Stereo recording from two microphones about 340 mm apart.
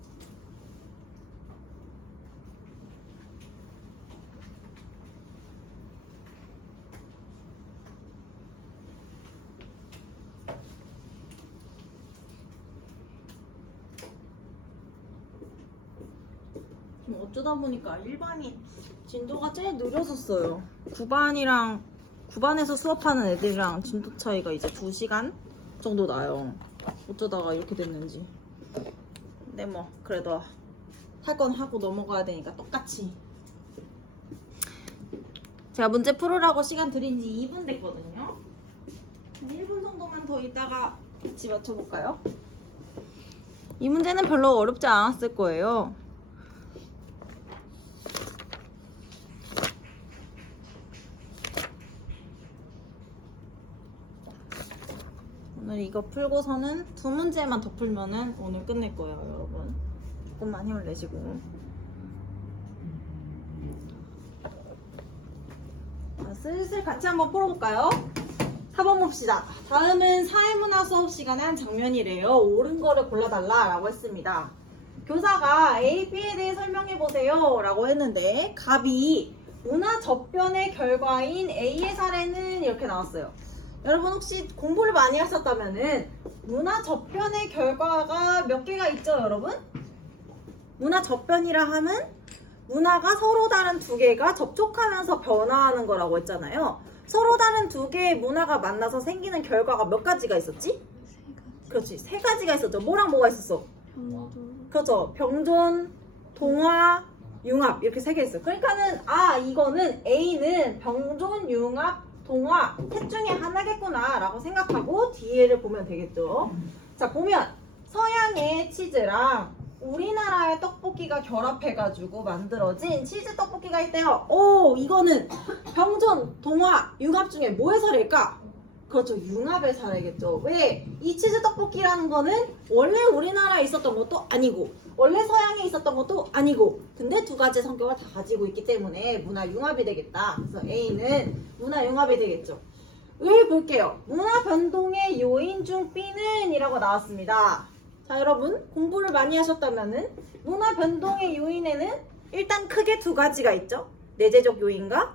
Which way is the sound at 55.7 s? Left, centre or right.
Centre.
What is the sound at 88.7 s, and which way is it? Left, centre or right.
A woman's voice, centre.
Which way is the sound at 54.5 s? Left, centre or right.
Centre.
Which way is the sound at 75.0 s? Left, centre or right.
Centre.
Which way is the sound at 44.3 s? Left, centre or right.
Centre.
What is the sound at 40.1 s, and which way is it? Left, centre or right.
A man's voice, right.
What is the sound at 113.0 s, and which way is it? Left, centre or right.
A woman's voice, centre.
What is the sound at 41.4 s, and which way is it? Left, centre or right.
A woman's voice, centre.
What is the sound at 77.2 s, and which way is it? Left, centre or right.
A woman's voice, centre.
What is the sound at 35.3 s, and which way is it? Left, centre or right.
A woman's voice, centre.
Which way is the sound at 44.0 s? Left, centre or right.
Centre.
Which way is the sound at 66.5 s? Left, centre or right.
Centre.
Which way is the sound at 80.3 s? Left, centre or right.
Centre.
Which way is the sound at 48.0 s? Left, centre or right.
Centre.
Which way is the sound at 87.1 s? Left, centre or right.
Centre.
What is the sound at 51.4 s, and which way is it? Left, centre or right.
Shuffling cards, centre.